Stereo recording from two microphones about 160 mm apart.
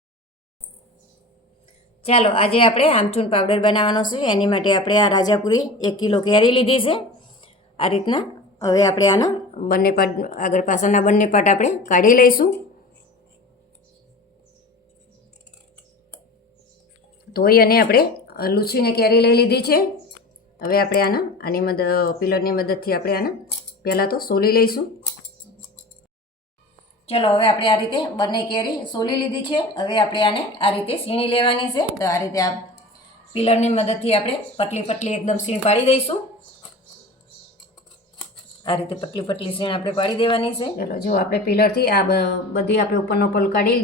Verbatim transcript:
ચાલો આજે આપણે આમચૂર પાવડર બનાવવાનો છે. એની માટે આપણે આ રાજાપુરી એક કિલો કેરી લીધી છે. આ રીતના હવે આપણે આના બંને પાટ આગળ પાછળના બંને પાટ આપણે કાઢી લઈશું. ધોઈ અને આપણે લૂછીને કેરી લઈ લીધી છે. હવે આપણે આના આની મદદ પિલરની મદદથી આપણે આના પહેલાં તો સોલી લઈશું. ચલો હવે આપણે આ રીતે બંને કેરી સોલી લીધી છે. હવે આપણે આને આ રીતે સીણી લેવાની છે. તો આ રીતે આ પિલરની મદદથી આપણે પતલી પતલી એકદમ સીણ પાડી દઈશું. આ રીતે પતલી પતલી સીણ આપણે પાડી દેવાની છે. ચલો જો આપણે પિલરથી આ બધી આપણે ઉપરનો પલ કાઢી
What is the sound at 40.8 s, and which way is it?
Speech, 70° left (ahead or behind).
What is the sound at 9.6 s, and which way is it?
A woman's voice, 65° left (ahead or behind).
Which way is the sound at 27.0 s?
35° left (ahead or behind).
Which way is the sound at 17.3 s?
70° left (ahead or behind).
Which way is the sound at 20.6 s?
65° left (ahead or behind).